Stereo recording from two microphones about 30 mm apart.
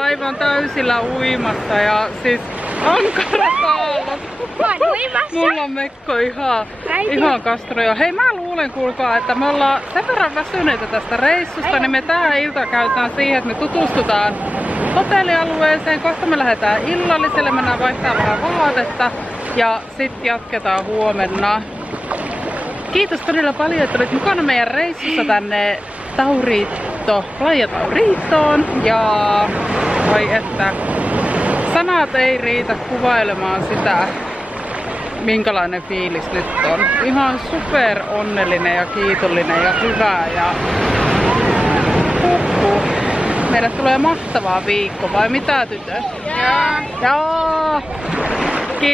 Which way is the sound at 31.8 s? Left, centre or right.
Centre.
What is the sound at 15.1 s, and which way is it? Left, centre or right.
Speech, centre.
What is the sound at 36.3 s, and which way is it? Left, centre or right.
Speech, right.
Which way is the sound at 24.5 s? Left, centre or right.
Centre.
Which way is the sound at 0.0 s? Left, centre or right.
Centre.